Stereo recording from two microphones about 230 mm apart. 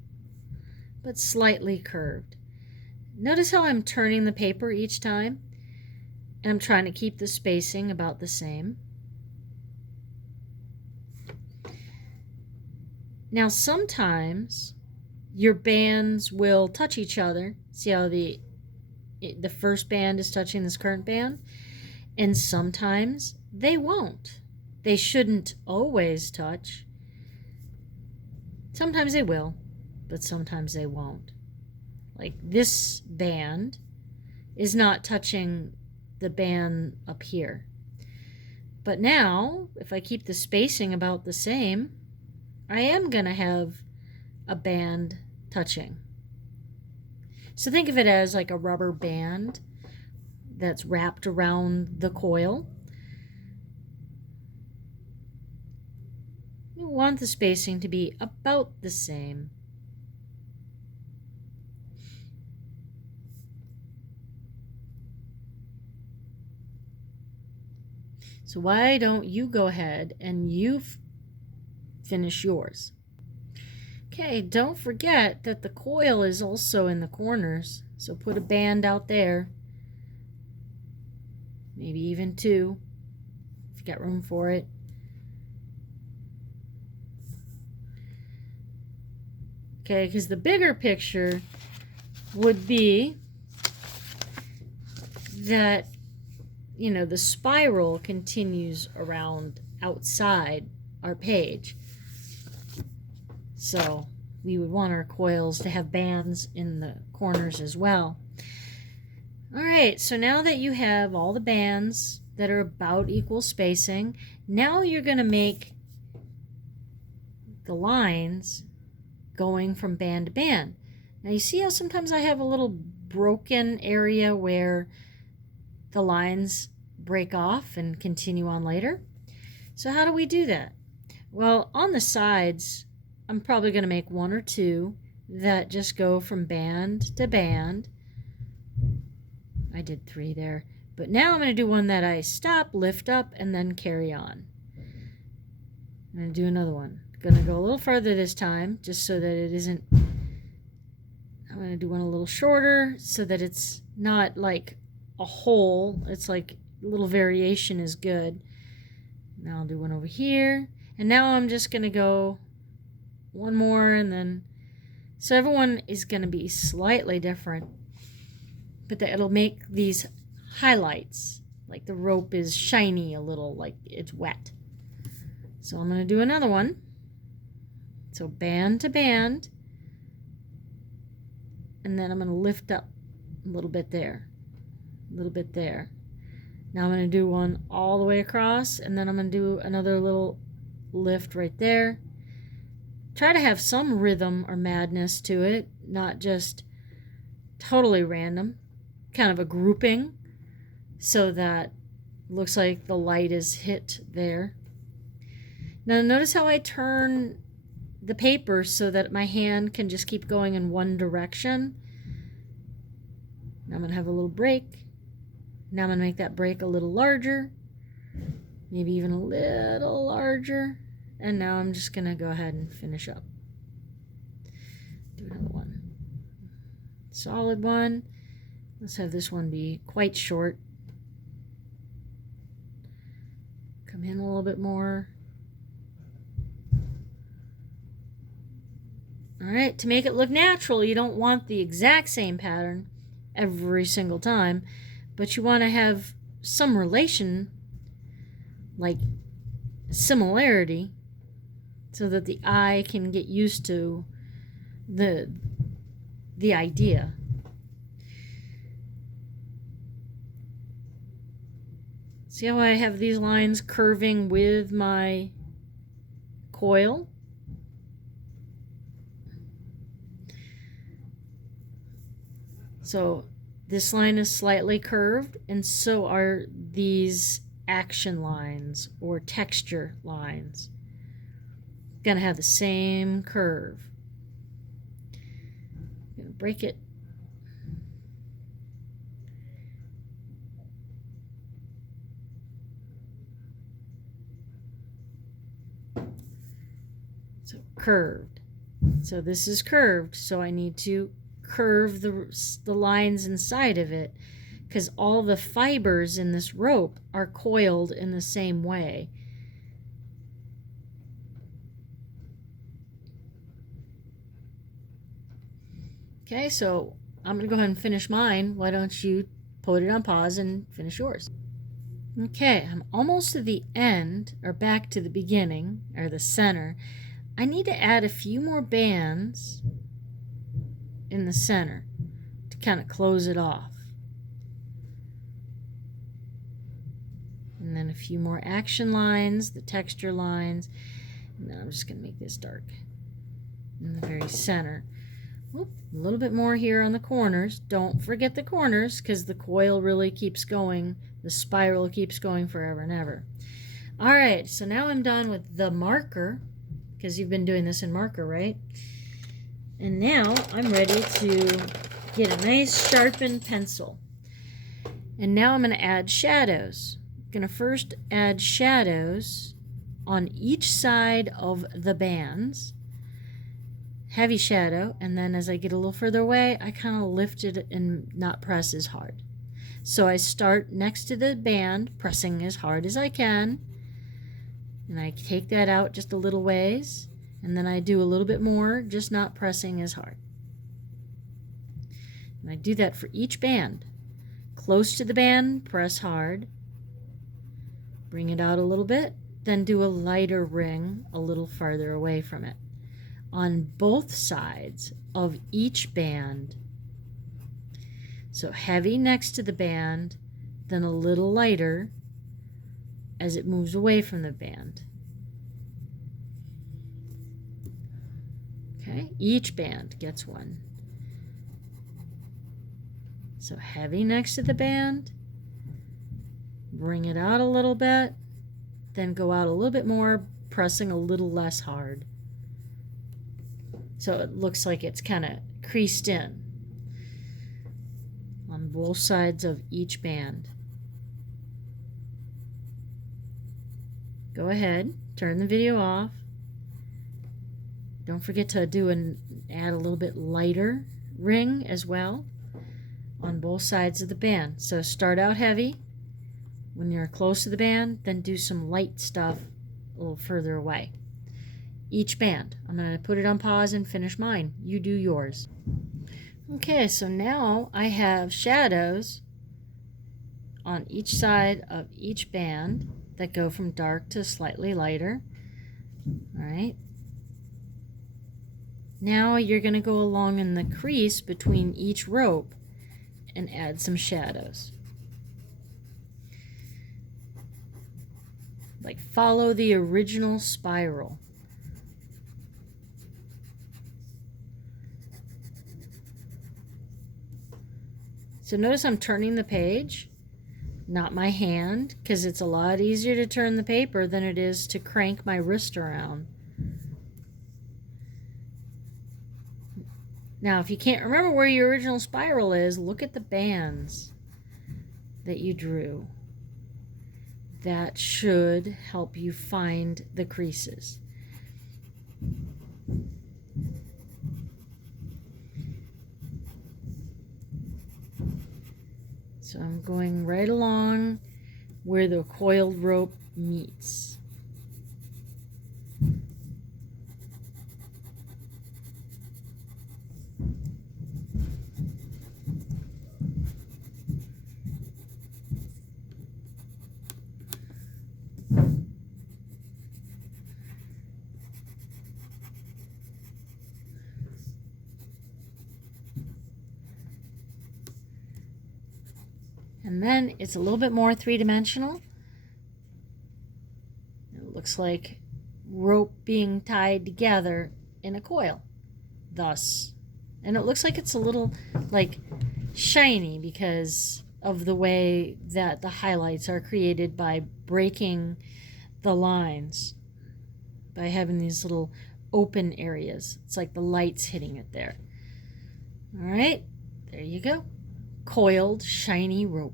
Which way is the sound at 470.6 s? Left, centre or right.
Right.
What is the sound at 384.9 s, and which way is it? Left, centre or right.
Speech, right.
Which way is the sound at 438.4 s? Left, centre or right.
Right.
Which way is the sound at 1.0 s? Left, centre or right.
Right.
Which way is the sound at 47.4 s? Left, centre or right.
Right.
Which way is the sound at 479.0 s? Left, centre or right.
Right.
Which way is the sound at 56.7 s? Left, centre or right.
Right.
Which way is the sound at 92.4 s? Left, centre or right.
Right.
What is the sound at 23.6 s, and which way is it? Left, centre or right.
A woman's voice, right.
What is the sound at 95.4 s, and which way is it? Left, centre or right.
Speech, right.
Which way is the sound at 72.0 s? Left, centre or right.
Right.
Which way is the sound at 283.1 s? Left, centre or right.
Right.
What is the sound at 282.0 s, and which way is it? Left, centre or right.
Speech, right.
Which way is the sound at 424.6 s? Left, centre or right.
Right.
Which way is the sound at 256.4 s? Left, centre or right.
Right.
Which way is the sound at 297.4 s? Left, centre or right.
Right.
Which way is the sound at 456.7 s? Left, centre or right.
Right.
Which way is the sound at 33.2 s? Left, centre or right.
Right.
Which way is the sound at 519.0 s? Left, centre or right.
Right.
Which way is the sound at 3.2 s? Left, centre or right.
Right.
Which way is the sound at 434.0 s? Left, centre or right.
Right.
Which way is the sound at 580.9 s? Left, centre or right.
Right.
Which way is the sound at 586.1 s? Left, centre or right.
Right.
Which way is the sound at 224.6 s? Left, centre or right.
Right.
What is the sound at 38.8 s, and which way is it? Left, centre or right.
A woman's voice, right.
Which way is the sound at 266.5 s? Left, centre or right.
Right.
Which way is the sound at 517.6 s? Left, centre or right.
Right.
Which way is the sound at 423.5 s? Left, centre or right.
Right.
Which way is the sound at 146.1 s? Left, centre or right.
Right.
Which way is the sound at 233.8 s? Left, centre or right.
Right.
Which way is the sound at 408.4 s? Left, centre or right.
Right.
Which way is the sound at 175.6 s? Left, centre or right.
Right.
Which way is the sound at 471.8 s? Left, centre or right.
Right.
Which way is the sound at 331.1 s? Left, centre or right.
Right.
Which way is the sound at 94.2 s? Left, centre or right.
Left.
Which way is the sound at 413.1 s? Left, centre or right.
Right.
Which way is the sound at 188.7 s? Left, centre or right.
Right.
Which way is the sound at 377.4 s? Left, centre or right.
Right.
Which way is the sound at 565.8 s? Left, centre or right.
Right.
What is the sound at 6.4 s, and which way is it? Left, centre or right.
A woman's voice, right.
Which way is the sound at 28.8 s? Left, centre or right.
Right.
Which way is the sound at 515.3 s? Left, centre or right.
Right.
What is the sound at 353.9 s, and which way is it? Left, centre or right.
Speech, right.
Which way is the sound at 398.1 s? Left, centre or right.
Right.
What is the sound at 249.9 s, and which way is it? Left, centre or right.
Speech, right.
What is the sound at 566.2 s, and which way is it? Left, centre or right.
A woman's voice, right.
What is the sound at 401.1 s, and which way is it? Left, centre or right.
Speech, right.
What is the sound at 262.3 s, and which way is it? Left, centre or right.
Speech, right.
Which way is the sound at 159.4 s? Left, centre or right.
Right.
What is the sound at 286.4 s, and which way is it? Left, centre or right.
Speech, right.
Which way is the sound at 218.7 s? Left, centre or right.
Right.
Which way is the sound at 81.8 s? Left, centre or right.
Right.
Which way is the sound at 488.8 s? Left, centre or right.
Right.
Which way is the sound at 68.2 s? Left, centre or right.
Right.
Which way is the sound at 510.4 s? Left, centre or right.
Right.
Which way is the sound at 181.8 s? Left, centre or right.
Right.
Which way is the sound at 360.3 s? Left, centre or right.
Right.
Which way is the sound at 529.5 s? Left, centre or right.
Right.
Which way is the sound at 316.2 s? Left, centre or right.
Right.